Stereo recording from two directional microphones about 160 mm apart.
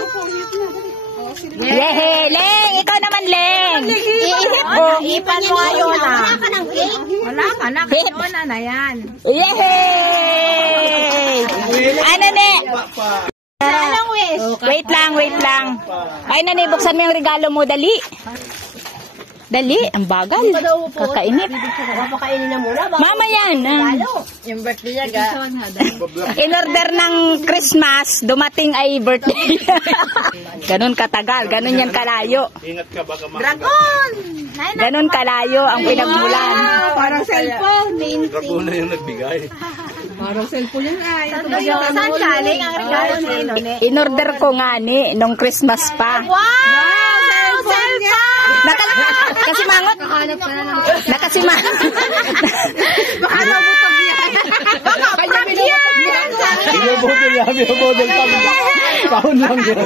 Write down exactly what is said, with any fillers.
Lehe, Leng! Ikaw naman, Leng! Iihip mo! Ihipan mo ngayon, ha? Wala ka ng cake? Wala ka na. Kayona na yan. Yehey! Ano, ne? Anong wish? Wait lang, wait lang. Ay, nanay, buksan mo yung regalo mo. Dali. Dali, ang bagal. Kakainip. Papakainin na muna. Mama yan. Yung birthday niya ga. In order ng Christmas, dumating ay birthday. Ganon katagal, ganon yan kalayo. Ingat ka baka makagawa. Dragon! Ganon kalayo ang pinagmulan. Parang cellphone. Dragon na yung nagbigay. Parang cellphone yan ay. Saan galing ang regalo niya? In order ko nga ni, nung Christmas pa. Wow! Cellphone! Nakasimangot. Nakasimangot. Baka nabutog yan. Baka prank yan. Binubudol yan. Binubudol. Taon lang yan.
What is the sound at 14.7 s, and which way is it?
Speech, 10° left (ahead or behind).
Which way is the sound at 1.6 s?
15° left (ahead or behind).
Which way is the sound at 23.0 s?
40° left (ahead or behind).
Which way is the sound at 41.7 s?
Centre (ahead or behind).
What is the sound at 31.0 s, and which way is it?
A woman's voice, 15° left (ahead or behind).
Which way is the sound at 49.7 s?
25° left (ahead or behind).